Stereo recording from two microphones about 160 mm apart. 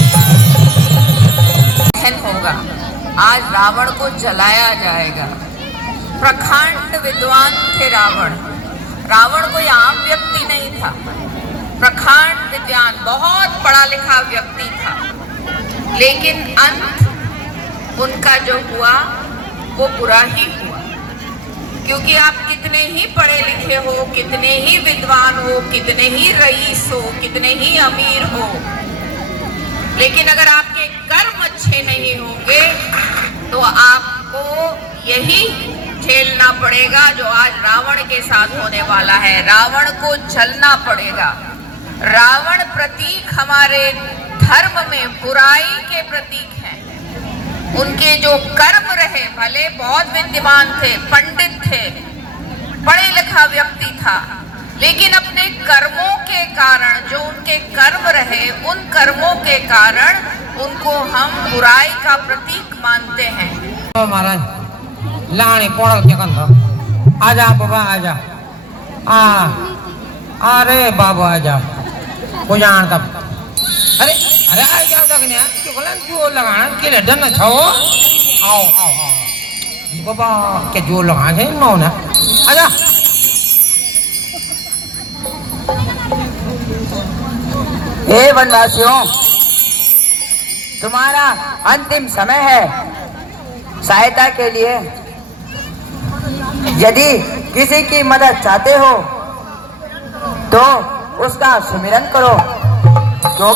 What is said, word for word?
होगा। आज रावण को जलाया जाएगा। प्रखंड विद्वान थे रावण। रावण कोई आम व्यक्ति नहीं था, प्रखंड विद्वान, बहुत पढ़ा लिखा व्यक्ति था। लेकिन अंत उनका जो हुआ वो बुरा ही हुआ, क्योंकि आप कितने ही पढ़े लिखे हो, कितने ही विद्वान हो, कितने ही रईस हो, कितने ही अमीर हो, लेकिन अगर आपके कर्म अच्छे नहीं होंगे तो आपको यही झेलना पड़ेगा जो आज रावण के साथ होने वाला है। रावण को जलना पड़ेगा। रावण प्रतीक हमारे धर्म में बुराई के प्रतीक हैं। उनके जो कर्म रहे, भले बहुत विद्वान थे, पंडित थे, पढ़े लिखा व्यक्ति था, लेकिन अपने कर्मों के कारण, जो उनके कर्म रहे, उन कर्मों के कारण उनको हम बुराई का प्रतीक मानते हैं। महाराज लाणी पोड़ के कंधो आजा बाबा आजा आ अरे बाबा आजा पूजान का अरे अरे आ जाओ तक ने क्यों कलन जो लगाना के ले डन छो आओ आओ आओ बाबा के जो लगा है नो ना आजा हे वनवासियों, तुम्हारा अंतिम समय है सहायता के लिए। यदि किसी की मदद चाहते हो तो उसका सुमिरन करो।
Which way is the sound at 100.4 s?
20° right (ahead or behind).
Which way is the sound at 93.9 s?
30° right (ahead or behind).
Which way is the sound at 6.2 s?
20° right (ahead or behind).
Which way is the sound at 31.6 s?
30° right (ahead or behind).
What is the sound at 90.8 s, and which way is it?
A man's voice, 25° right (ahead or behind).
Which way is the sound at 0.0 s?
25° right (ahead or behind).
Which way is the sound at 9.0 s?
20° right (ahead or behind).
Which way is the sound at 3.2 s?
20° right (ahead or behind).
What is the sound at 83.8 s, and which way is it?
Wind chime, 20° right (ahead or behind).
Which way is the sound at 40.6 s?
10° left (ahead or behind).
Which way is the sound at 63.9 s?
25° right (ahead or behind).